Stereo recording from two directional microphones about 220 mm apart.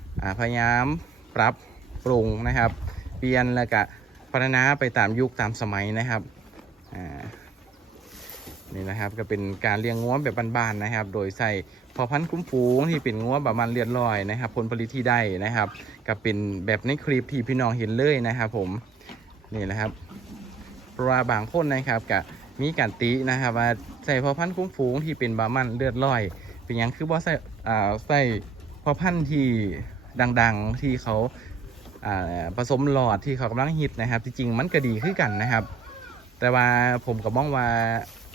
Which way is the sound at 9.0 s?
5° left (ahead or behind).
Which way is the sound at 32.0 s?
15° left (ahead or behind).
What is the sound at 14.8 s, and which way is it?
Speech, centre (ahead or behind).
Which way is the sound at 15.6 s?
Centre (ahead or behind).